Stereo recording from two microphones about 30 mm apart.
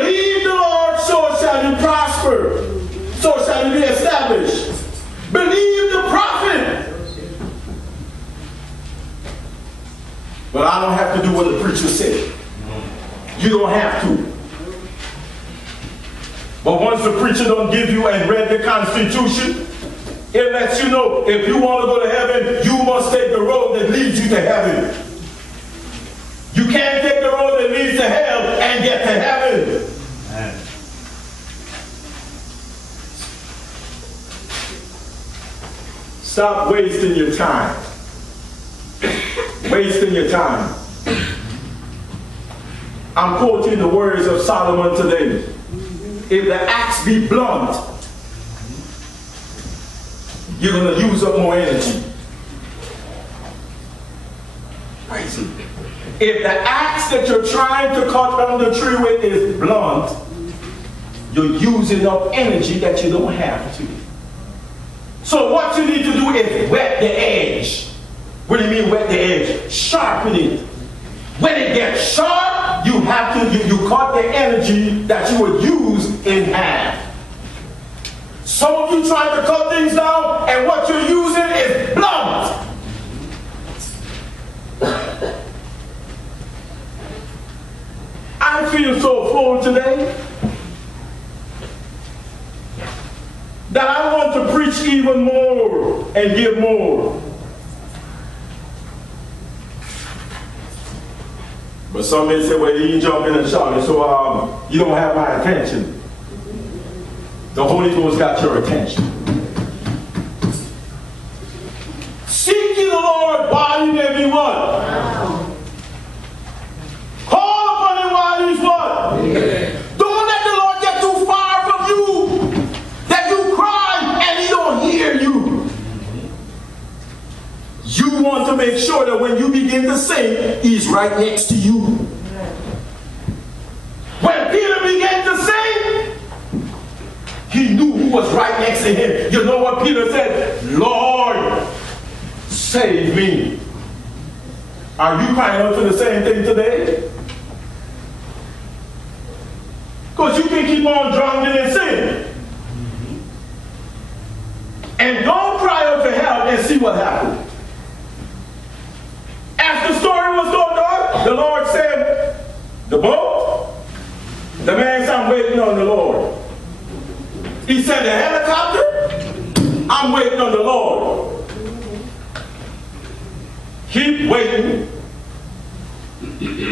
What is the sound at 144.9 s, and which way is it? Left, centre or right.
A man's voice, centre.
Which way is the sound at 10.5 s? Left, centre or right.
Left.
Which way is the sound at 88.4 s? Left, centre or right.
Left.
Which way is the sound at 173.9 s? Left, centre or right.
Centre.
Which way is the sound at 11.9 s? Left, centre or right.
Centre.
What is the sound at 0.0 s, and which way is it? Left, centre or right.
Music, centre.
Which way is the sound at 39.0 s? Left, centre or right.
Centre.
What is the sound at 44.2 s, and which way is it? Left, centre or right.
A woman's voice, left.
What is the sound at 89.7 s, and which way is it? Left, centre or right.
Speech, left.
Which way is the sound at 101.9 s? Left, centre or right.
Centre.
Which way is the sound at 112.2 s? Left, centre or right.
Left.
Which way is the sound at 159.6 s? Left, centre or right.
Left.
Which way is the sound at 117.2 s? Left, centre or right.
Left.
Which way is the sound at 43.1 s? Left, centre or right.
Left.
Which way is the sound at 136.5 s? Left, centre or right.
Left.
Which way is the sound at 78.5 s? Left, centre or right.
Centre.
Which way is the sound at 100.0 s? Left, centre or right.
Centre.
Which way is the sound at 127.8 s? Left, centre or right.
Left.